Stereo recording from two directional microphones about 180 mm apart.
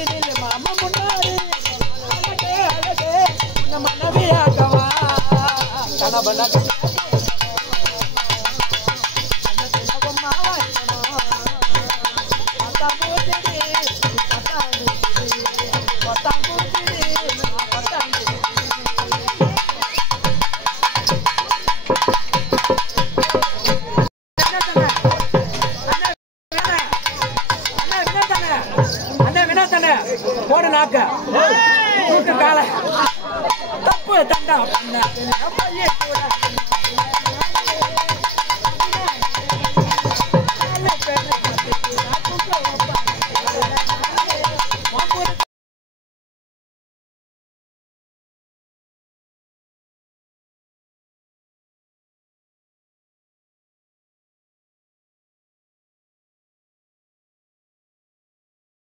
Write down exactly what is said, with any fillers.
மாமா முன்னாடி அழகே அழகே நம்ம மனைவியாகவா கணவன போடு நாக்க தூக்கு கால தப்பு தண்டா பையன் கூட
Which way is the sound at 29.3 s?
70° left (ahead or behind).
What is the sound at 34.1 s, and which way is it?
Music, 75° left (ahead or behind).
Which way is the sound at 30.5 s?
65° left (ahead or behind).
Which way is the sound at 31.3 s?
50° right (ahead or behind).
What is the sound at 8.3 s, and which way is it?
Music, 40° right (ahead or behind).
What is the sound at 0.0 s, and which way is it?
Music, 35° right (ahead or behind).